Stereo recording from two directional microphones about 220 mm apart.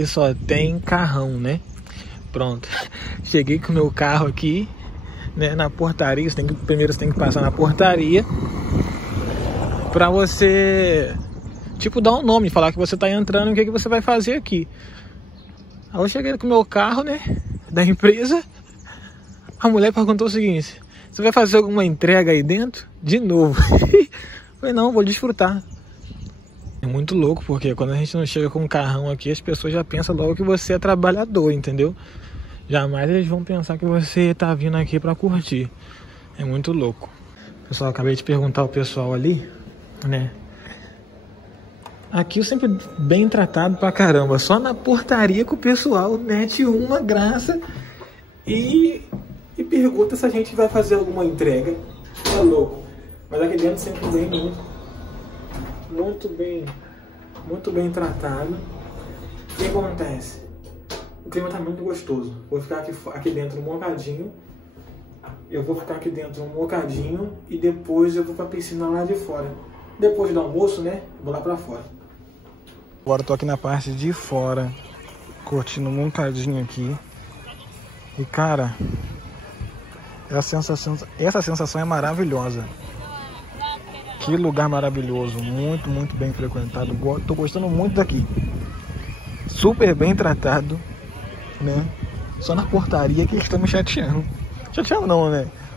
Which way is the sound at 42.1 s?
25° left (ahead or behind).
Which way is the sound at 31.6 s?
Centre (ahead or behind).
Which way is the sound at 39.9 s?
10° left (ahead or behind).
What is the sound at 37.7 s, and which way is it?
Speech, 10° left (ahead or behind).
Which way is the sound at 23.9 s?
10° left (ahead or behind).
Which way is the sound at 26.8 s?
Centre (ahead or behind).